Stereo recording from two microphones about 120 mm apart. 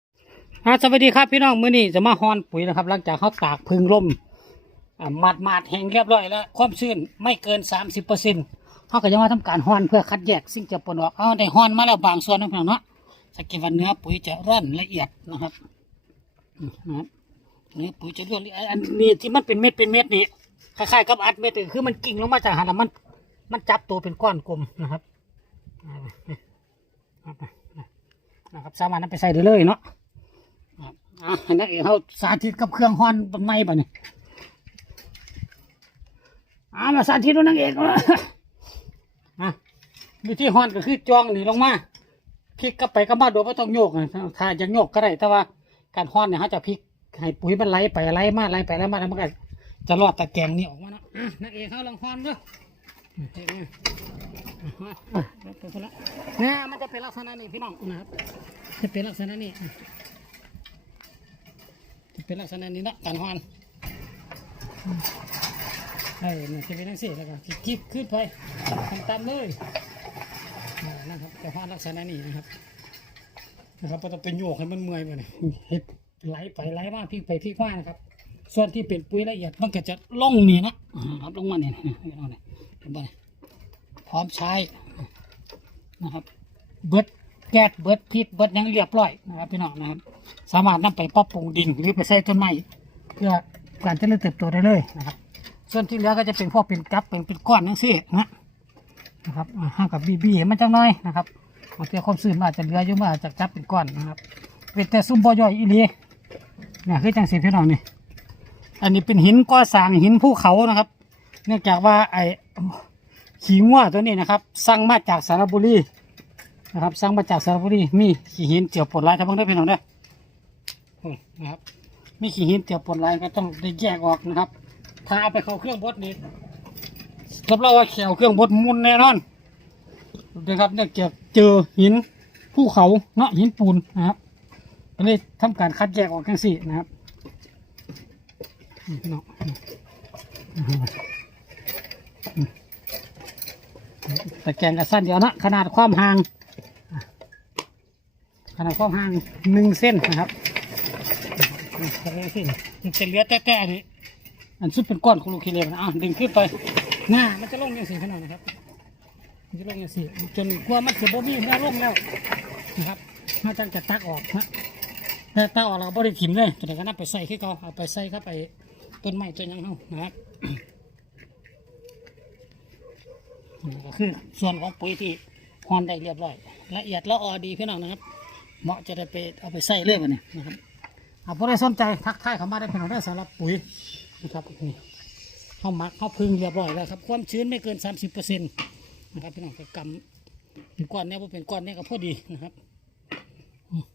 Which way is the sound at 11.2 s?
45° left (ahead or behind).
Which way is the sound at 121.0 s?
60° left (ahead or behind).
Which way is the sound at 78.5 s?
70° left (ahead or behind).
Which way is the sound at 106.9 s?
15° left (ahead or behind).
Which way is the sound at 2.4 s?
10° left (ahead or behind).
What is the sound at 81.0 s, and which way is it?
Speech, 45° left (ahead or behind).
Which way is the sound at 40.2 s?
40° left (ahead or behind).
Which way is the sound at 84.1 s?
60° left (ahead or behind).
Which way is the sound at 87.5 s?
45° left (ahead or behind).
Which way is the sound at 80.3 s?
55° left (ahead or behind).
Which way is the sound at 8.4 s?
35° left (ahead or behind).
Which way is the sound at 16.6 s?
30° left (ahead or behind).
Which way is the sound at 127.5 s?
50° left (ahead or behind).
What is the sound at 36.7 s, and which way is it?
Speech, 25° left (ahead or behind).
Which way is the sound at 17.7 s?
55° left (ahead or behind).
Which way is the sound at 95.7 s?
35° left (ahead or behind).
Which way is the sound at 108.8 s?
40° left (ahead or behind).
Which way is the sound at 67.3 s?
90° left.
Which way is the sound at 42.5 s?
40° left (ahead or behind).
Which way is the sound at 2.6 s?
20° left (ahead or behind).